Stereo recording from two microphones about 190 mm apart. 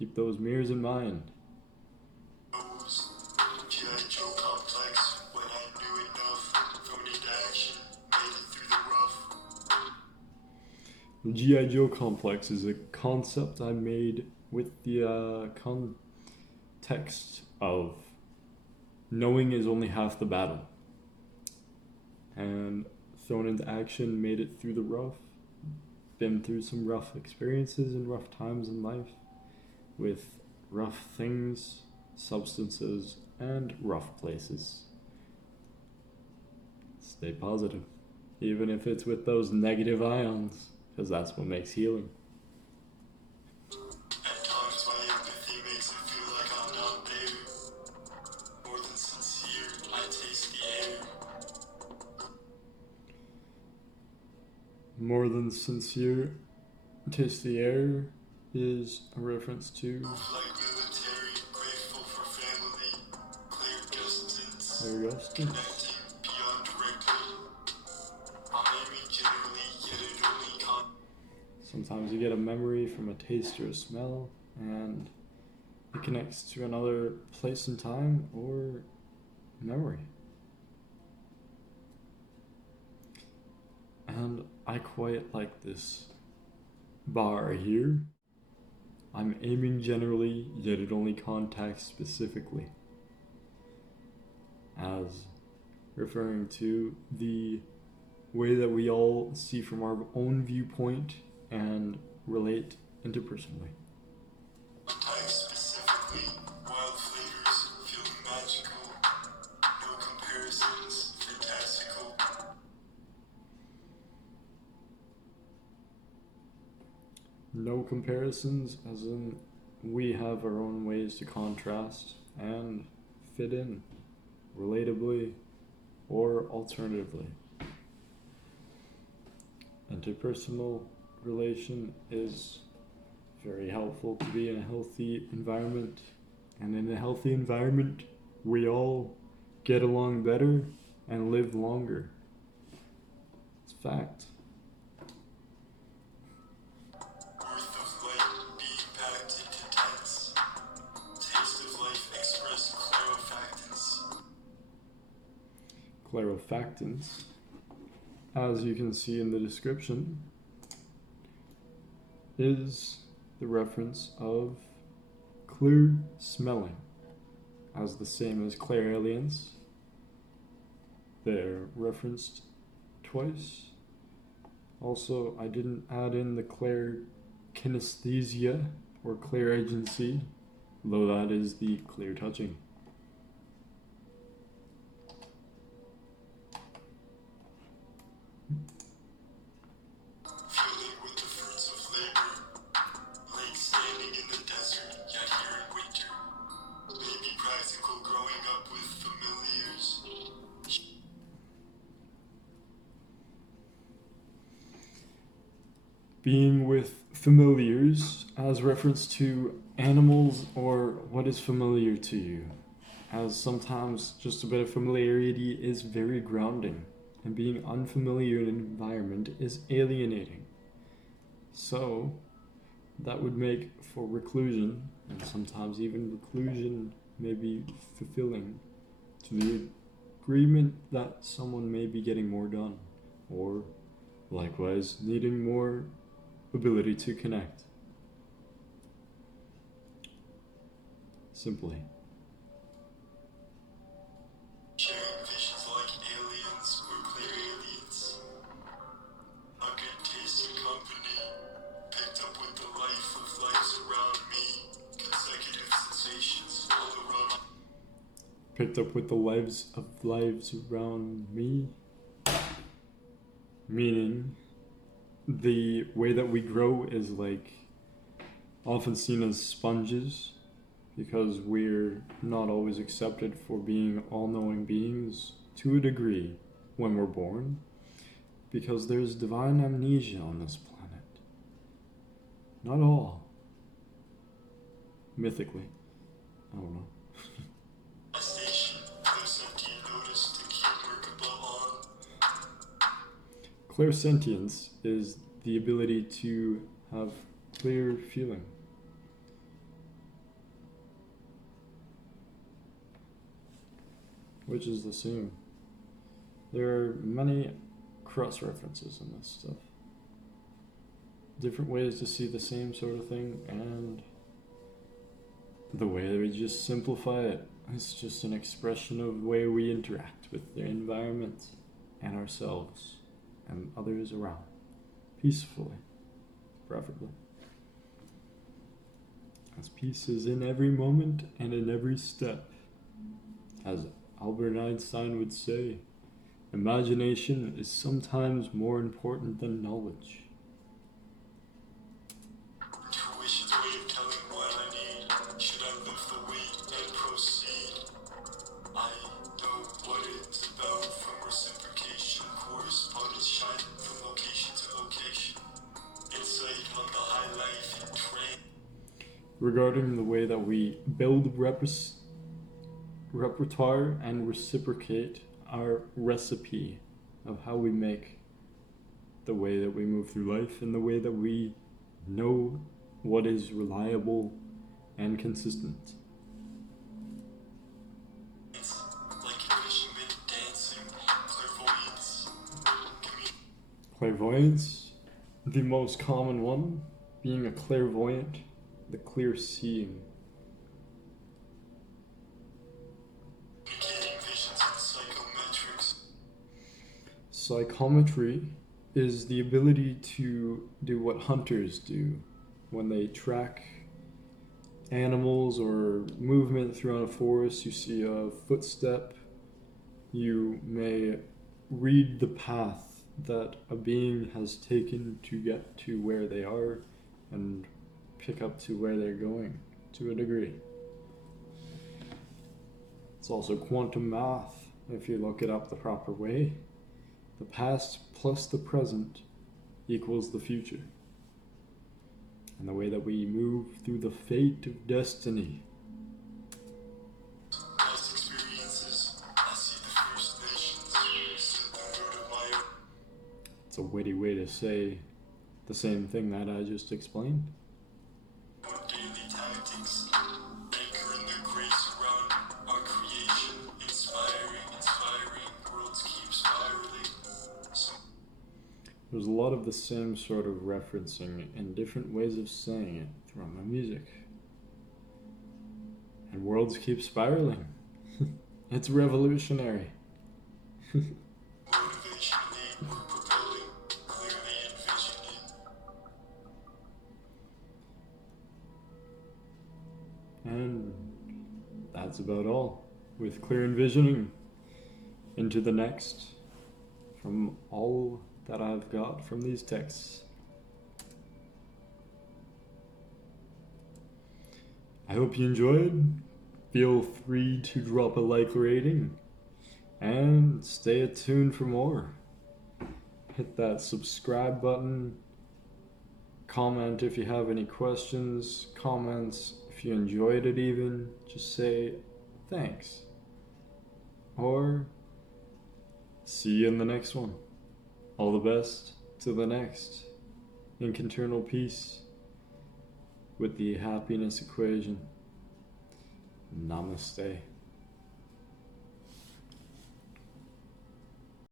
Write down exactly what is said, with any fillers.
Keep those mirrors in mind. G I Joe complex is a concept I made with the uh, context of knowing is only half the battle. And thrown into action, made it through the rough. Been through some rough experiences and rough times in life with rough things, substances, and rough places. Stay positive, even if it's with those negative ions. Because that's what makes healing. At times my empathy makes it feel like I'm not there. More than sincere, I taste the air. More than sincere, taste the air is a reference to like military, grateful for family, clear distance, clear distance. Sometimes you get a memory from a taste or a smell, and it connects to another place and time or memory. And I quite like this bar here. I'm aiming generally, yet it only contacts specifically. As referring to the way that we all see from our own viewpoint and relate interpersonally. Type specifically, wild flavors, feel magical, no comparisons, fantastical. No comparisons, as in we have our own ways to contrast and fit in, relatably or alternatively. Interpersonal relation is very helpful to be in a healthy environment, and in a healthy environment we all get along better and live longer. It's a fact. Worth of light being packed into tense. Taste of life express clarofactants. Clarofactants, as you can see in the description, is the reference of clear smelling, as the same as clairalience. They're referenced twice. Also, I didn't add in the clairkinesthesia or clairagency, though that is the clear touching. Being with familiars as reference to animals or what is familiar to you, as sometimes just a bit of familiarity is very grounding, and being unfamiliar in an environment is alienating. So that would make for reclusion, and sometimes even reclusion may be fulfilling to the agreement that someone may be getting more done, or likewise needing more ability to connect. Simply. Sharing visions like aliens or clear aliens. A good taste in company. Picked up with the life of lives around me. Consecutive sensations all around. Picked up with the lives of lives around me. Meaning, the way that we grow is like often seen as sponges, because we're not always accepted for being all-knowing beings to a degree when we're born, because there's divine amnesia on this planet. Not all. Mythically. I don't know. Clairsentience is the ability to have clear feeling. Which is the same. There are many cross references in this stuff. Different ways to see the same sort of thing, and the way that we just simplify it is just an expression of the way we interact with the environment and ourselves and others around, peacefully, preferably. As peace is in every moment and in every step. As Albert Einstein would say, imagination is sometimes more important than knowledge. Intuition's way of telling what I need. Should I lift the weight and proceed? I know what it's about, from reciprocation, correspondence, shine from location to location. Insight on the high life and train. Regarding the way that we build repres- repertoire and reciprocate our recipe of how we make the way that we move through life and the way that we know what is reliable and consistent. It's like envisionment, dancing, clairvoyance. Clairvoyance, the most common one, being a clairvoyant, the clear seeing. Psychometry is the ability to do what hunters do when they track animals or movement throughout a forest. You see a footstep, you may read the path that a being has taken to get to where they are and pick up to where they're going to a degree. It's also quantum math if you look it up the proper way. The past plus the present equals the future. And the way that we move through the fate of destiny. Past experiences, I see the First Nations, the my... It's a witty way to say the same thing that I just explained. Daily tactics, anchor in the grace around our creation, inspiring, inspiring, worlds keep spiraling. There's a lot of the same sort of referencing and different ways of saying it throughout my music. And worlds keep spiraling. It's revolutionary. And that's about all with clear envisioning into the next from all that I've got from these texts. I hope you enjoyed. Feel free to drop a like rating and stay tuned for more. Hit that subscribe button. Comment if you have any questions, comments if you enjoyed it even. Just say thanks. Or see you in the next one. All the best to the next. Internal peace with the happiness equation. Namaste.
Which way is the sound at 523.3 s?
5° left (ahead or behind).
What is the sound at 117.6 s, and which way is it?
Speech, 10° left (ahead or behind).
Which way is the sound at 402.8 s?
5° left (ahead or behind).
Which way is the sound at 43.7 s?
40° right (ahead or behind).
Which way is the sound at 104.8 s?
40° right (ahead or behind).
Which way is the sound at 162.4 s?
10° left (ahead or behind).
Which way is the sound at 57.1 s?
10° left (ahead or behind).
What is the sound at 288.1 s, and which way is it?
Music, 40° right (ahead or behind).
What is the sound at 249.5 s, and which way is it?
Music, 40° right (ahead or behind).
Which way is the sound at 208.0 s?
10° left (ahead or behind).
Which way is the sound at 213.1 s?
10° left (ahead or behind).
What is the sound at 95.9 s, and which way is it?
Speech, 10° left (ahead or behind).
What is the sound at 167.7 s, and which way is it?
Speech, 10° left (ahead or behind).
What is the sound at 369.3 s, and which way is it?
Speech, 5° left (ahead or behind).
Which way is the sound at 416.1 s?
5° left (ahead or behind).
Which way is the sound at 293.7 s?
10° left (ahead or behind).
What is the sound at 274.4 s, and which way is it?
A man's voice, 10° left (ahead or behind).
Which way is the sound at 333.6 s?
10° left (ahead or behind).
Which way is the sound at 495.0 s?
10° left (ahead or behind).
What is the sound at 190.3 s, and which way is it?
Music, 40° right (ahead or behind).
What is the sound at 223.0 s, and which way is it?
Speech, 5° left (ahead or behind).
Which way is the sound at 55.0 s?
10° left (ahead or behind).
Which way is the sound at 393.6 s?
40° right (ahead or behind).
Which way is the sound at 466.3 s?
5° left (ahead or behind).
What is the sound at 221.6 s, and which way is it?
Speech, 10° left (ahead or behind).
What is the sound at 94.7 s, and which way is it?
Music, 10° left (ahead or behind).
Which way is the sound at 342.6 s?
40° right (ahead or behind).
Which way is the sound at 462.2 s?
10° left (ahead or behind).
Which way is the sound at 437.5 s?
40° right (ahead or behind).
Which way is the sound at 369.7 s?
5° left (ahead or behind).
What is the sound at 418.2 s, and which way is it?
Speech, 5° left (ahead or behind).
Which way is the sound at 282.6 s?
10° left (ahead or behind).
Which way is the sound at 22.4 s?
10° left (ahead or behind).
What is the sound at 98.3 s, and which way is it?
Speech, 10° left (ahead or behind).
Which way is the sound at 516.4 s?
5° left (ahead or behind).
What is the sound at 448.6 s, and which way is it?
Music, 40° right (ahead or behind).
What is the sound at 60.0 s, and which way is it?
Music, 35° right (ahead or behind).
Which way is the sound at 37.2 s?
10° left (ahead or behind).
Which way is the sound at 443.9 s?
5° left (ahead or behind).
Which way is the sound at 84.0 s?
10° left (ahead or behind).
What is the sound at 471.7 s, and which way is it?
Music, 40° right (ahead or behind).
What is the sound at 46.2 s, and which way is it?
Music, 40° right (ahead or behind).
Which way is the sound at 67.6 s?
40° right (ahead or behind).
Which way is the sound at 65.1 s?
40° right (ahead or behind).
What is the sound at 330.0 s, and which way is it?
Speech, 10° left (ahead or behind).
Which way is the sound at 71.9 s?
10° left (ahead or behind).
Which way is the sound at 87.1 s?
10° left (ahead or behind).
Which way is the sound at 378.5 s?
40° right (ahead or behind).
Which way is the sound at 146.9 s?
40° right (ahead or behind).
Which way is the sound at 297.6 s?
10° left (ahead or behind).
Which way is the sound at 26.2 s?
10° left (ahead or behind).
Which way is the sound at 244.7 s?
40° right (ahead or behind).